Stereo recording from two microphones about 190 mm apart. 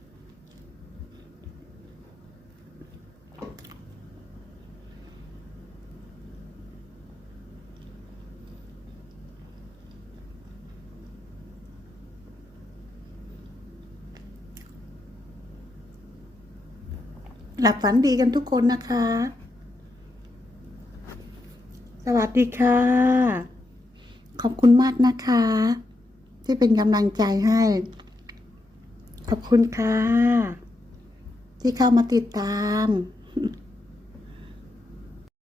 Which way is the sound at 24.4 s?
20° right (ahead or behind).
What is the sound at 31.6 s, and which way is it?
Speech, 20° right (ahead or behind).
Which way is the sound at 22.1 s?
15° right (ahead or behind).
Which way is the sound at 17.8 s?
20° right (ahead or behind).